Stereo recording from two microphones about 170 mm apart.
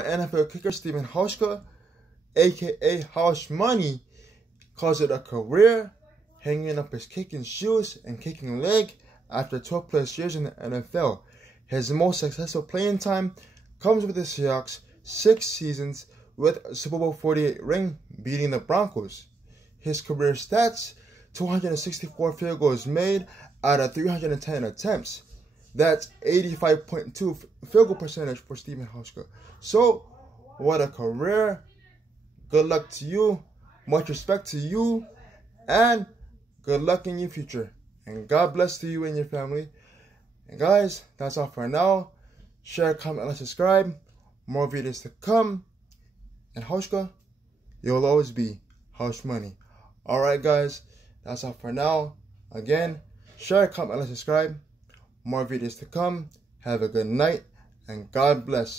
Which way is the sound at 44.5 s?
20° right (ahead or behind).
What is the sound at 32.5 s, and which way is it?
Speech, centre (ahead or behind).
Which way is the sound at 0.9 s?
5° right (ahead or behind).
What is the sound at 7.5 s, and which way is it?
Speech, 15° right (ahead or behind).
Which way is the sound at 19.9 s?
20° right (ahead or behind).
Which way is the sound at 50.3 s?
15° right (ahead or behind).